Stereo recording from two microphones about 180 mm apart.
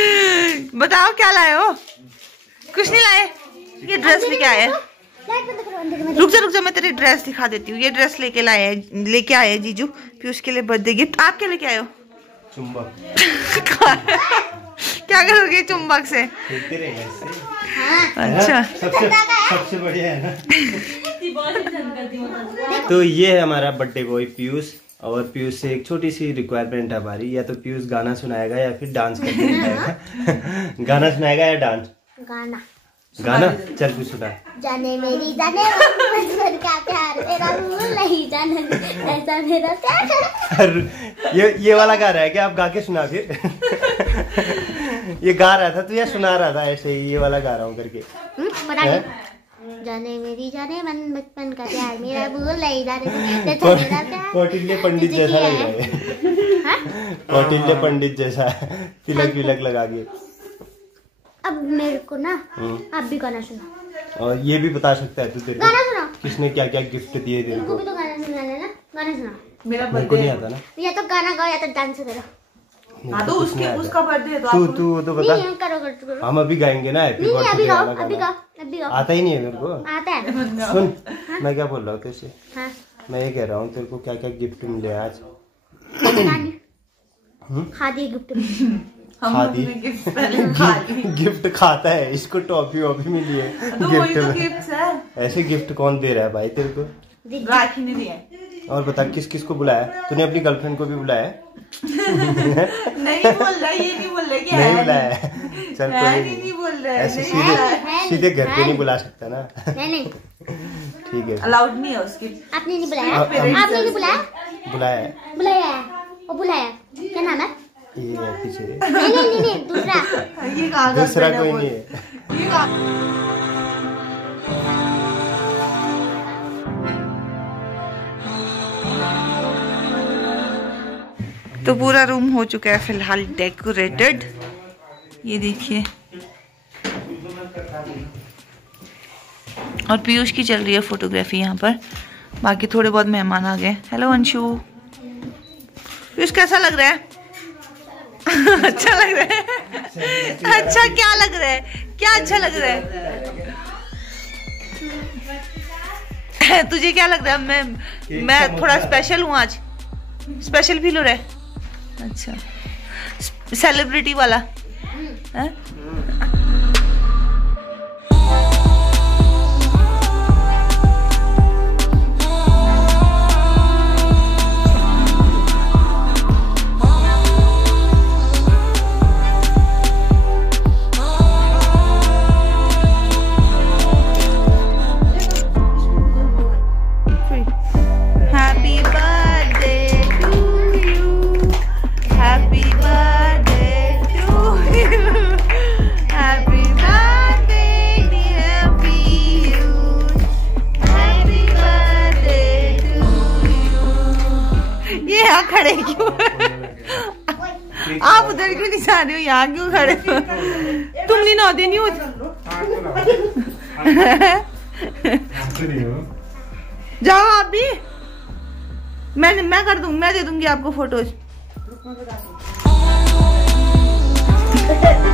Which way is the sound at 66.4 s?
20° left (ahead or behind).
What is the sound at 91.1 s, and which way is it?
Speech, 25° left (ahead or behind).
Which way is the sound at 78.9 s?
25° left (ahead or behind).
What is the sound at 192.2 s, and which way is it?
Music, 5° right (ahead or behind).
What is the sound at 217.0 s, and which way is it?
A woman's voice, centre (ahead or behind).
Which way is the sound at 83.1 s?
20° left (ahead or behind).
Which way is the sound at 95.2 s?
25° left (ahead or behind).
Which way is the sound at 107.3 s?
10° right (ahead or behind).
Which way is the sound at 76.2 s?
25° left (ahead or behind).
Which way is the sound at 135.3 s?
15° left (ahead or behind).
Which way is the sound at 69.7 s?
15° left (ahead or behind).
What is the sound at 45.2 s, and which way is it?
A child's voice, centre (ahead or behind).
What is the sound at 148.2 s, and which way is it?
Speech, centre (ahead or behind).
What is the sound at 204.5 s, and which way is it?
Music, centre (ahead or behind).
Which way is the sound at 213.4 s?
5° right (ahead or behind).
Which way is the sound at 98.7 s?
20° left (ahead or behind).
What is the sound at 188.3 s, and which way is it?
Music, 5° right (ahead or behind).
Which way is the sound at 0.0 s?
20° right (ahead or behind).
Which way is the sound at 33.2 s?
Centre (ahead or behind).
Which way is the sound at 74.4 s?
20° left (ahead or behind).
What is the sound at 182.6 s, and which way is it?
Music, centre (ahead or behind).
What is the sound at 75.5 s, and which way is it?
A child's voice, 5° right (ahead or behind).